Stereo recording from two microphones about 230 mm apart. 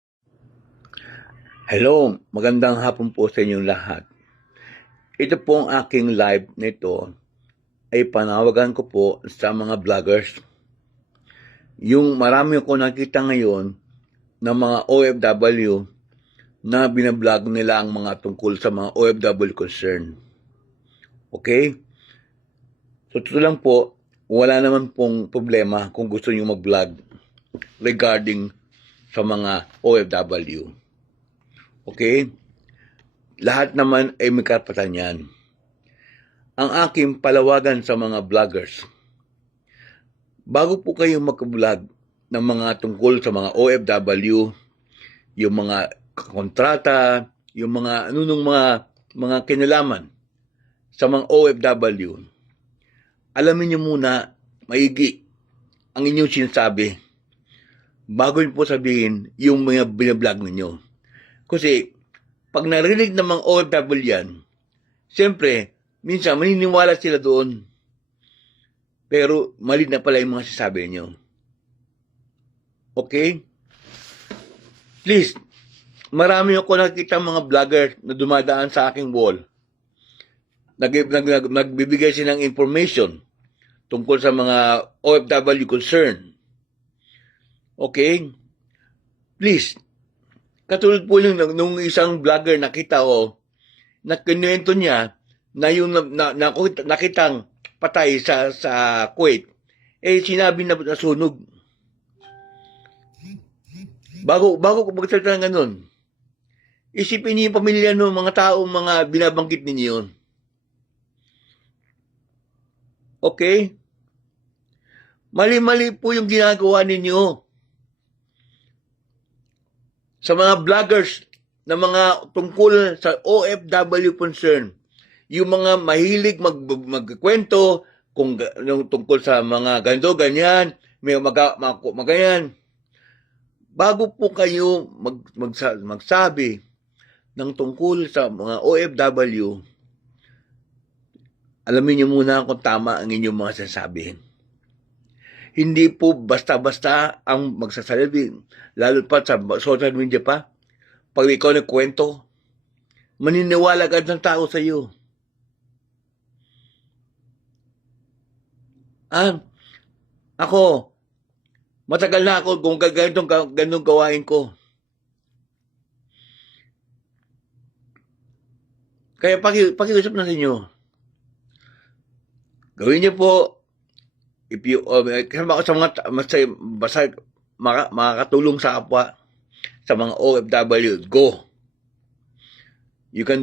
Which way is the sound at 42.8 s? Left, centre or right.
Centre.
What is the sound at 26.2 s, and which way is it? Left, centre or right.
Speech, centre.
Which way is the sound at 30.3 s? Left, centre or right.
Centre.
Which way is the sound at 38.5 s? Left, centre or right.
Centre.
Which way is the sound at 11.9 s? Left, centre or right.
Centre.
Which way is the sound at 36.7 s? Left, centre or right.
Centre.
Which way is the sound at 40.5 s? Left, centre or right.
Centre.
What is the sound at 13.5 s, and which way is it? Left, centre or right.
A man's voice, centre.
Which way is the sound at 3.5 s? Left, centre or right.
Centre.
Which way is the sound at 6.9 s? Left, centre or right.
Centre.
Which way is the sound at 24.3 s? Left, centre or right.
Centre.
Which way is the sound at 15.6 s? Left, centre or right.
Centre.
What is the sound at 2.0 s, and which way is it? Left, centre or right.
A man's voice, centre.